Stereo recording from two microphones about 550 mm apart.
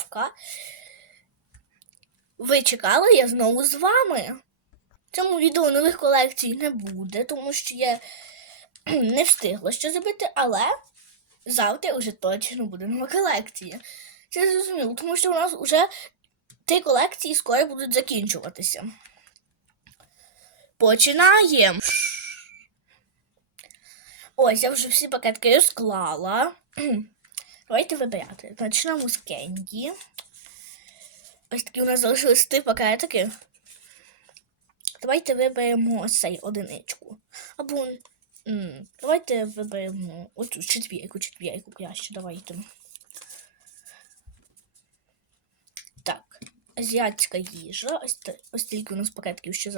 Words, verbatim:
Ка. Ви чекали, я знову з вами. В цьому відео нових колекцій не буде, тому що я не встигла ще зробити, але завтра вже точно буде нова колекція. Це зрозуміло, тому що у нас вже три колекції скоро будуть закінчуватися. Починаємо! Ось, я вже всі пакетки розклала. Давайте вибирати. Почнемо з Кенді. Ось такі у нас залишились три пакетики. Давайте виберемо цей одиничку. Або м, давайте виберемо оцю четвірку, четвірку краще, давайте. Так, азіатська їжа. Ось, ось тільки у нас пакетків ще залишилось.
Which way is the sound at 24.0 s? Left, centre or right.
Right.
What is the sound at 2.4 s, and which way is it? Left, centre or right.
Speech, right.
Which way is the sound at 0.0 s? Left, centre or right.
Right.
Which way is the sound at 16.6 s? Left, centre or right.
Right.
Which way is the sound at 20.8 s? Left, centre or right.
Right.